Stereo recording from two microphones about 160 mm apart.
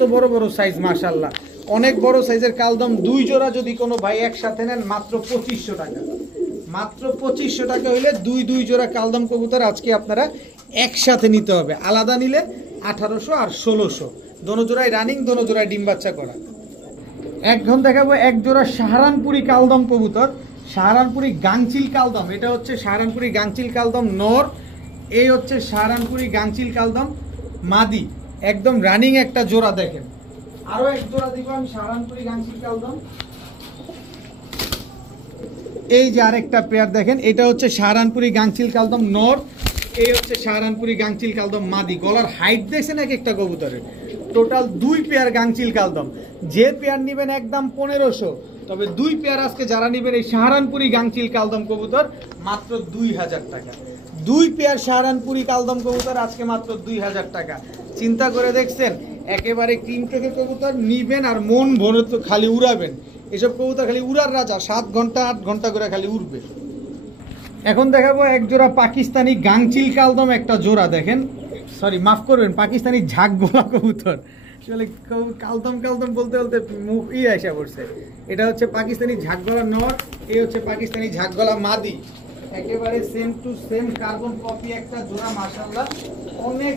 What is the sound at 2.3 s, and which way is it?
A man's voice, 85° right.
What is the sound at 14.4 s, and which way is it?
A man's voice, 45° right (ahead or behind).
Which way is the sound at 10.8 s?
80° right.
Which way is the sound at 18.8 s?
90° right.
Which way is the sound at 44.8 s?
70° right (ahead or behind).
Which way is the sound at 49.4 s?
80° right.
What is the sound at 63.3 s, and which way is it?
A man's voice, 70° right (ahead or behind).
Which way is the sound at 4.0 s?
40° right (ahead or behind).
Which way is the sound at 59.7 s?
80° right.